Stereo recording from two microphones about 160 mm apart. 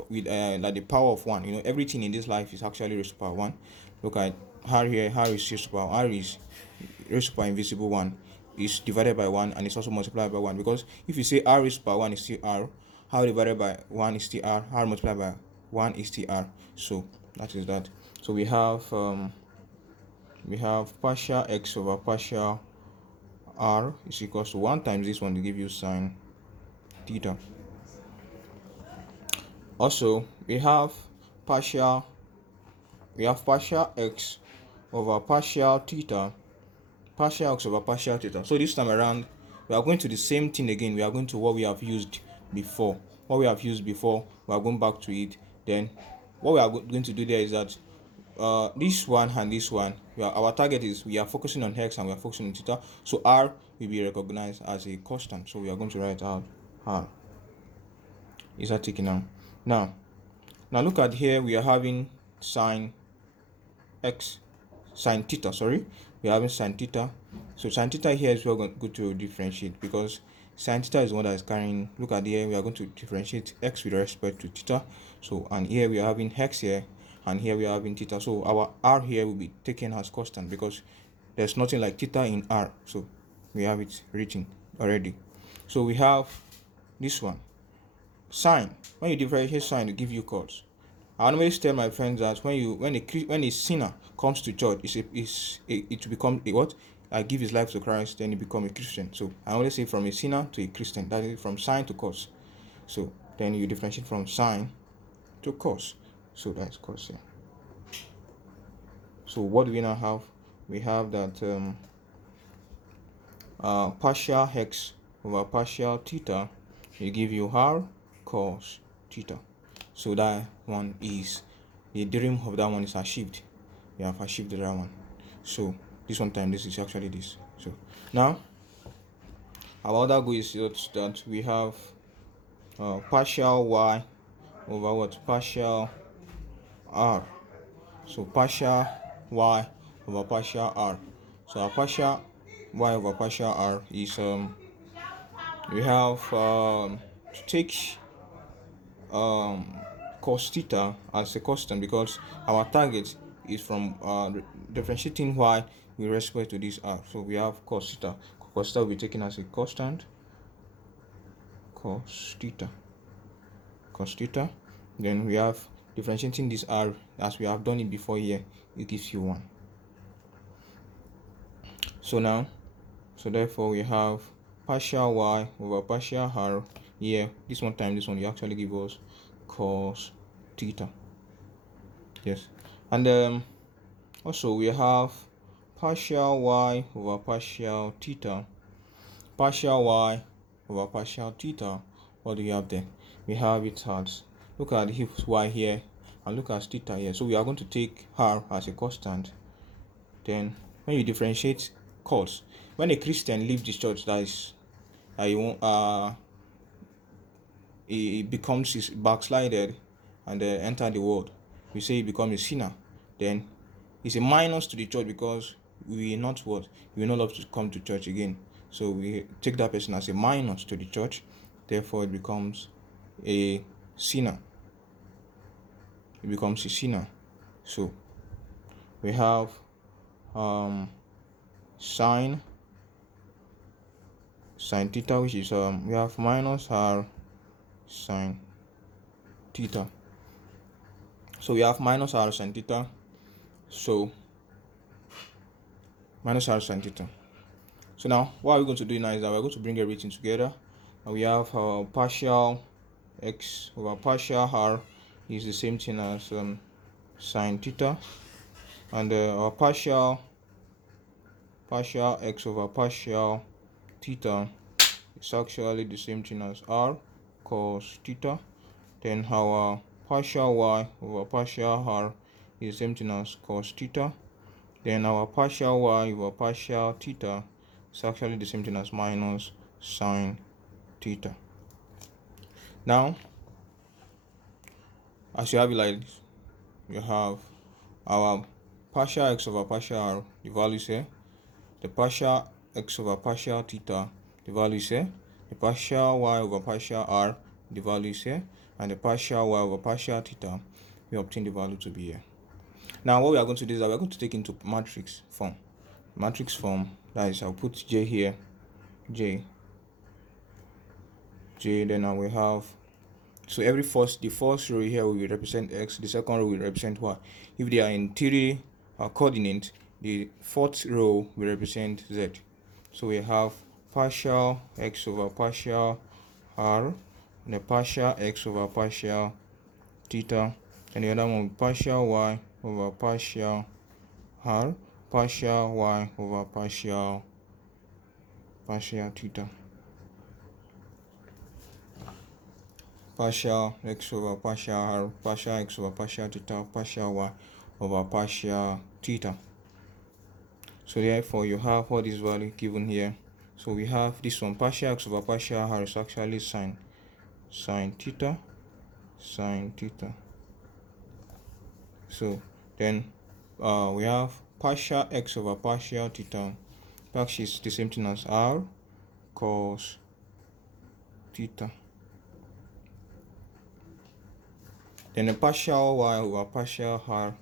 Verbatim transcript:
with uh, like the power of one. You know, everything in this life is actually raised to power one. Look at R here. R is raised to power. R is raised to power invisible one. Is divided by one and it's also multiplied by one. Because if you say R raised to power one is still R, R divided by one is still R, R multiplied by one is still R. So that is that. So we have um we have partial x over partial r is equals to one times this one to give you sine theta. Also we have partial we have partial x over partial theta, partial x over partial theta. So this time around we are going to the same thing again. We are going to what we have used before. What we have used before, we are going back to it. Then what we are going to do there is that uh this one and this one, we are, our target is we are focusing on x and we are focusing on theta, so r will be recognized as a constant. So we are going to write out r. Is that taken now? Now now look at here, we are having sine x, sine theta, sorry, we are having sine theta. So sine theta here is we're going to differentiate, because sine theta is the one that is carrying. Look at here, we are going to differentiate x with respect to theta. So and here we are having x here, and here we are having theta. So our r here will be taken as constant because there's nothing like theta in r. So we have it written already. So we have this one, sine. When you differentiate sine, to give you cos. I always tell my friends that when you when a when a sinner comes to church, it's a, it's a, it will become a what? I give his life to Christ, then he become a Christian. So I always say from a sinner to a Christian. That is from sine to cos. So then you differentiate from sine to cos. So that's cos here. So what do we now have? We have that um, uh, partial x over partial theta will give you r cos theta. So that one is, the dream of that one is achieved. We have achieved the right one. So this one time this is actually this. So now our other goal is that we have uh, partial y over what? Partial r. So partial y over partial r. So our partial y over partial r is um we have um to take um cos theta as a constant, because our target is from uh differentiating y with respect to this r. So we have cos theta. Cos theta will be taken as a constant. Cos theta. Cos theta. Then we have differentiating this r as we have done it before here. It gives you one. So now, so therefore we have partial y over partial r here. This one time this one will actually give us cos theta. Yes. And um also we have partial y over partial theta. Partial y over partial theta. What do we have there? We have it as, look at the y here and look at theta here. So we are going to take r as a constant. Then when you differentiate cos, when a Christian leaves the church, that is uh, you won't, uh he becomes his backslided and uh, enter the world. We say he becomes a sinner. Then it's a minus to the church because we will not what? We will not love to come to church again. So we take that person as a minus to the church. Therefore, it becomes a sinner. It becomes a sinner. So we have um sine sine theta, which is um we have minus r sine theta. So we have minus r sine theta. So minus r sine theta. So now what we're going to do now is that we're going to bring everything together. And we have uh, partial x over partial r is the same thing as um, sine theta, and uh, our partial partial x over partial theta is actually the same thing as r cos theta. Then our partial y over partial r is the same thing as cos theta. Then our partial y over partial theta is actually the same thing as minus sine theta. Now, as you have it like this, you have our partial x over partial r, the value is here. The partial x over partial theta, the value is here. The partial y over partial r, the value is here. And the partial y over partial theta, we obtain the value to be here. Now, what we are going to do is that we are going to take into matrix form. Matrix form, that is, I'll put J here, J, J, then I will have, so every first, the first row here will represent x, the second row will represent y. If they are in three uh, coordinate, the fourth row will represent z. So we have partial x over partial r, and the partial x over partial theta, and the other one partial y over partial r, partial y over partial partial theta, partial x over partial r, partial x over partial theta, partial y over partial theta. So therefore you have all this value given here. So we have this one, partial x over partial r is actually sine sine theta, sine theta. So then uh, we have partial x over partial theta, which is the same thing as r cos theta. Then the partial y over partial r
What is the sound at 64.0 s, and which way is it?
A man's voice, 40° right (ahead or behind).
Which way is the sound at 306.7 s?
40° right (ahead or behind).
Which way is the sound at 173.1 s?
40° right (ahead or behind).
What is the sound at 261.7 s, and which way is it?
Speech, 45° right (ahead or behind).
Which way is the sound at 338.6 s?
50° right (ahead or behind).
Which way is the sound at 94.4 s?
45° right (ahead or behind).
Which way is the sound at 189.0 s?
35° right (ahead or behind).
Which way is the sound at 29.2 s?
40° right (ahead or behind).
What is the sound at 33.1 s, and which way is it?
Speech, 40° right (ahead or behind).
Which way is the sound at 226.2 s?
40° right (ahead or behind).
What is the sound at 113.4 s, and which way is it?
Speech, 40° right (ahead or behind).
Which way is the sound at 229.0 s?
40° right (ahead or behind).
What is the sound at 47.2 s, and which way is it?
A man's voice, 40° right (ahead or behind).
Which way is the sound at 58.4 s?
40° right (ahead or behind).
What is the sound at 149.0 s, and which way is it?
Speech, 45° right (ahead or behind).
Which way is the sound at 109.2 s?
40° right (ahead or behind).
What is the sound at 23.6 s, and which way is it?
Speech, 40° right (ahead or behind).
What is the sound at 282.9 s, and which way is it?
Speech, 40° right (ahead or behind).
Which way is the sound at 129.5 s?
45° right (ahead or behind).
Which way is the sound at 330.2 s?
55° right (ahead or behind).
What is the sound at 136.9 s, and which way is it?
A man's voice, 50° right (ahead or behind).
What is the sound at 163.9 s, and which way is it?
Speech, 40° right (ahead or behind).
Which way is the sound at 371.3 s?
55° right (ahead or behind).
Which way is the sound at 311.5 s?
45° right (ahead or behind).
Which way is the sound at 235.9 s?
40° right (ahead or behind).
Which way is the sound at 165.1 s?
40° right (ahead or behind).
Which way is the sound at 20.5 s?
40° right (ahead or behind).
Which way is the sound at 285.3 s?
45° right (ahead or behind).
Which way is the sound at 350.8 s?
50° right (ahead or behind).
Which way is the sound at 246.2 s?
45° right (ahead or behind).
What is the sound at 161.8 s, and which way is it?
Speech, 35° right (ahead or behind).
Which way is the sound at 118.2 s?
40° right (ahead or behind).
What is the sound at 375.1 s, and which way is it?
Speech, 45° right (ahead or behind).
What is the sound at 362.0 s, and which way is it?
Speech, 50° right (ahead or behind).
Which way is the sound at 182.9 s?
40° right (ahead or behind).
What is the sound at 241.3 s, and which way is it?
Speech, 45° right (ahead or behind).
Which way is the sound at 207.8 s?
50° right (ahead or behind).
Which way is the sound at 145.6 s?
40° right (ahead or behind).